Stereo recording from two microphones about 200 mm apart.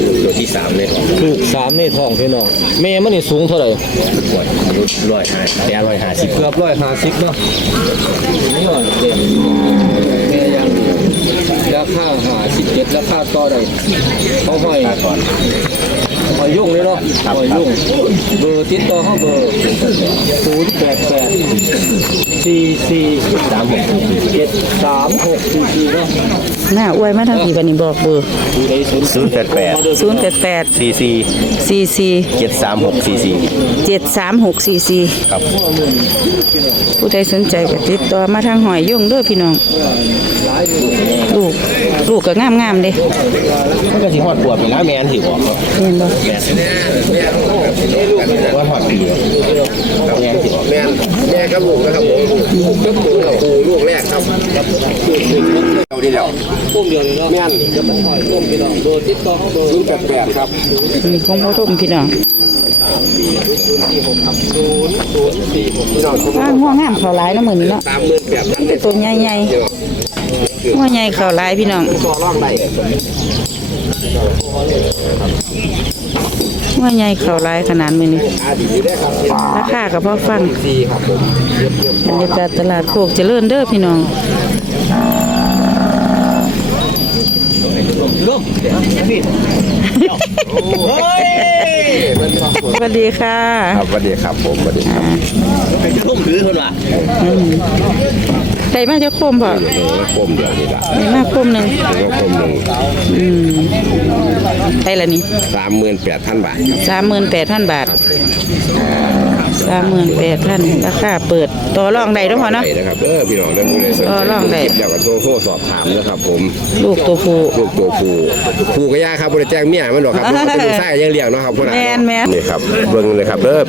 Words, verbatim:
ตัวที่สามในท้องลูกสามในท้องพี่น้องแม่มันนี่สูงเท่าไหร่ร้อยร้อยแต่ร้อยห้าสิบเกือบร้อยห้าสิบเนาะนี่ว่าเด็กแม่ยังราคาห้าสิบเจ็ดราคาต่อได้เขาให้หอยยุ่งเลยเนาะหอยยุ่งเบอร์ติดต่อเขาเบอร์ศูนย์แปดแปดสี่สี่สามหกเจ็ดสามหกสี่สี่เนาะหน้าอวยมาทางที่บันนี้บอกเบอร์ศูนย์แปดแปดศูนย์แปดแปดสี่สี่สี่สี่เจ็ดสามหกสี่สี่เจ็ดสามหกสี่สี่ครับผู้ใดสนใจก็ติดต่อมาทางหอยยุ่งด้วยพี่น้องลูกลูกก็งามงามเลยมันก็สิฮอดปวดไปแล้วแม่นสิบอกครับแม่นบ่แม่นว่าฮอดปีแม่นสิบอกแม่นแม่กับลูกนะครับผมลูกกับลูกกับลูกแรกครับเอาดีแล้วพุ่มเดียวเนาะแม่นจะมันหอยร่วมพี่น้องโดนติดต่อเบอร์ศูนย์แปดแปดครับมีของพ่อทุ่มพี่น้องอ่าหัวงามเขาหลายนะเหมือนเนาะตัวใหญ่ๆหัวใหญ่เขาหลายพี่น้องหัวใหญ่เขาหลายขนาดมือนี้ราคากับพ่อฟังบรรยากาศตลาดโคกเจริญเด้อพี่น้องสวัสดีค่ะครับสวัสดีครับผมสวัสดีครับจะร่มหรือคนวะใส่มาจะโคมบ่โคมเดียวนี่ละใส่มาโคมหนึ่งโคมหนึ่งอืมใช่ละนี่สามหมื่นแปดพันบาทสามหมื่นแปดพันบาทสามหมื่นแปดพันราคาเปิดต่อรองได้ด้วยเนาะนะครับเออพี่น้องได้ต่อรองได้อยากโทรโทรสอบถามนะครับผมลูกตัวผู้ลูกตัวผู้ผู้กระยาครับบริแจ้งเมียมันหรอกครับเป็นลูกไส้ยังเลี้ยงเนาะครับพ่อหน้าแม่นแม่นนี่ครับเบิ่งเลยครับเออ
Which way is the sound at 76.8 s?
Centre (ahead or behind).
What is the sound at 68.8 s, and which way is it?
Speech, 10° left (ahead or behind).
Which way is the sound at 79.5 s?
10° left (ahead or behind).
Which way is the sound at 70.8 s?
Centre (ahead or behind).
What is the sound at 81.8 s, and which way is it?
Speech, 10° right (ahead or behind).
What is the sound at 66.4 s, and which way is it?
Speech, 10° left (ahead or behind).